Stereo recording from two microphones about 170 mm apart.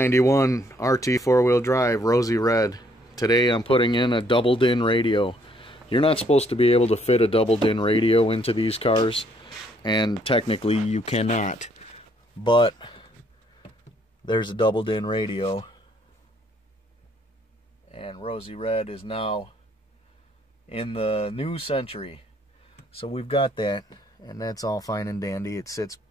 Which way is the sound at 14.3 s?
25° left (ahead or behind).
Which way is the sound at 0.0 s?
15° left (ahead or behind).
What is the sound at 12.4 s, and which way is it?
Speech, 30° left (ahead or behind).